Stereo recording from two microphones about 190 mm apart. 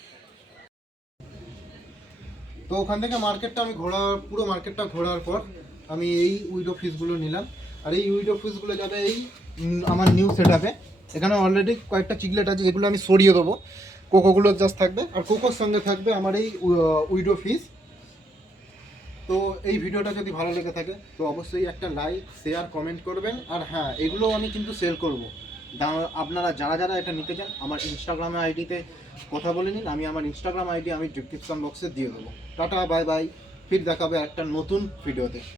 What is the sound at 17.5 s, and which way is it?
Speech, 40° left (ahead or behind).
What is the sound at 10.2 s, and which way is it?
Speech, 15° left (ahead or behind).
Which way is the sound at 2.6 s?
10° left (ahead or behind).